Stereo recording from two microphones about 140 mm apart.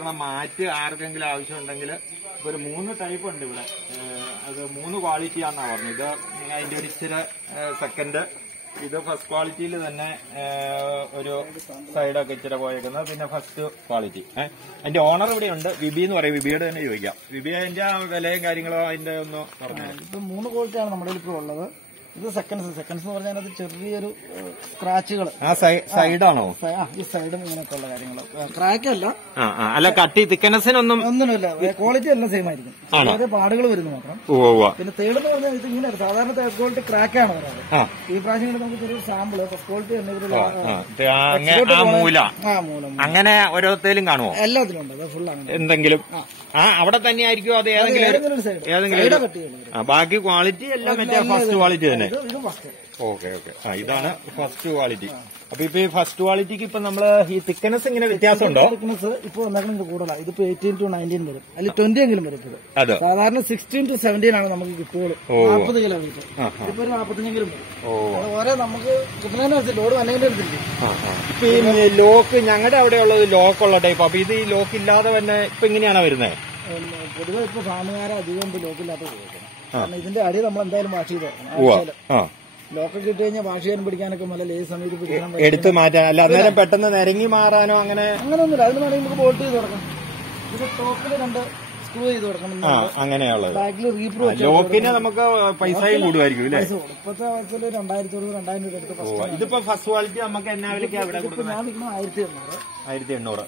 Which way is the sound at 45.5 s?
55° right (ahead or behind).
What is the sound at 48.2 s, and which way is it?
Speech, 65° right (ahead or behind).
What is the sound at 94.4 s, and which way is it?
A man's voice, 90° right.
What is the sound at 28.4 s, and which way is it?
Speech, 90° right.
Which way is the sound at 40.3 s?
75° right (ahead or behind).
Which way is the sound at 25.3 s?
75° right (ahead or behind).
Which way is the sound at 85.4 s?
90° right.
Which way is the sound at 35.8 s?
90° right.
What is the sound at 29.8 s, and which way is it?
A man's voice, 40° right (ahead or behind).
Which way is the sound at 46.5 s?
90° right.